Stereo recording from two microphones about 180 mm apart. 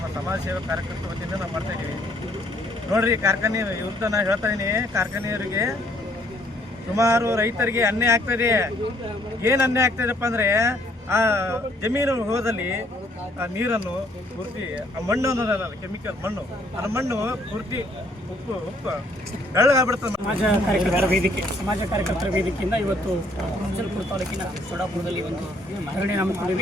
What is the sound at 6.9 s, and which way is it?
Speech, 15° right (ahead or behind).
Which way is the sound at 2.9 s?
15° right (ahead or behind).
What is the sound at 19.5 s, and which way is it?
Speech, 15° right (ahead or behind).